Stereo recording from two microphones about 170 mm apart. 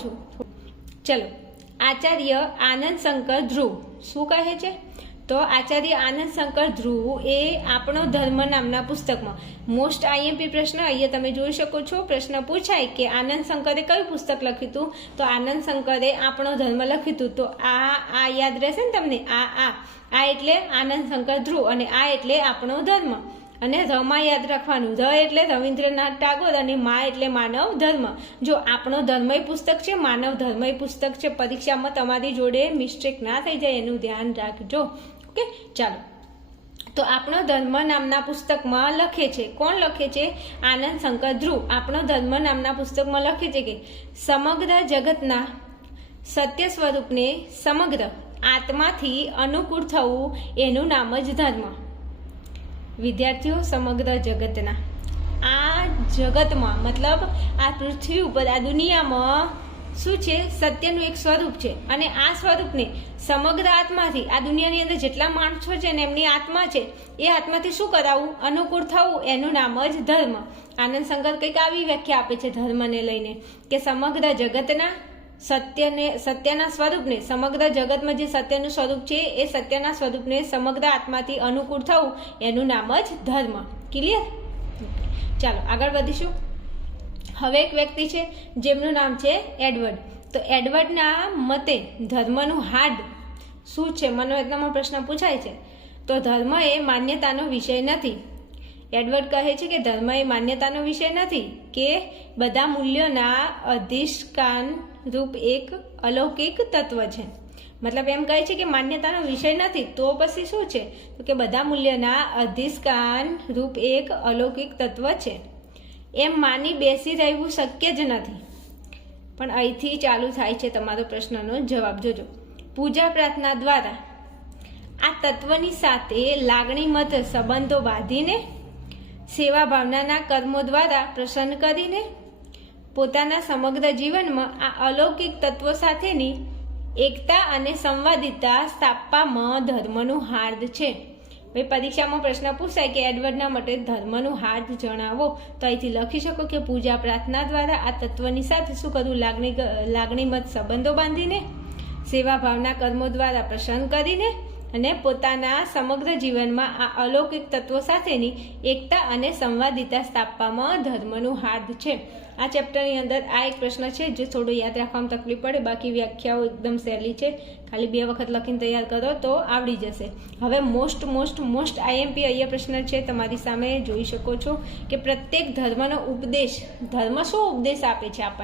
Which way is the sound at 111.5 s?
45° right (ahead or behind).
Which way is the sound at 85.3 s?
40° right (ahead or behind).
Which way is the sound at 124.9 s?
45° right (ahead or behind).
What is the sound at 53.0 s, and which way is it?
A woman's voice, 40° right (ahead or behind).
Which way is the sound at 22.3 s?
40° right (ahead or behind).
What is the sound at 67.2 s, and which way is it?
A woman's voice, 40° right (ahead or behind).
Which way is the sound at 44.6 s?
40° right (ahead or behind).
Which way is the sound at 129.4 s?
50° right (ahead or behind).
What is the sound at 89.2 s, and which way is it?
A woman's voice, 40° right (ahead or behind).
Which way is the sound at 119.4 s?
45° right (ahead or behind).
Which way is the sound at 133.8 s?
45° right (ahead or behind).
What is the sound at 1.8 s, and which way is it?
A woman's voice, 45° right (ahead or behind).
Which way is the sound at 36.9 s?
45° right (ahead or behind).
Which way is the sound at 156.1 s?
45° right (ahead or behind).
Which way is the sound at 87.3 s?
35° right (ahead or behind).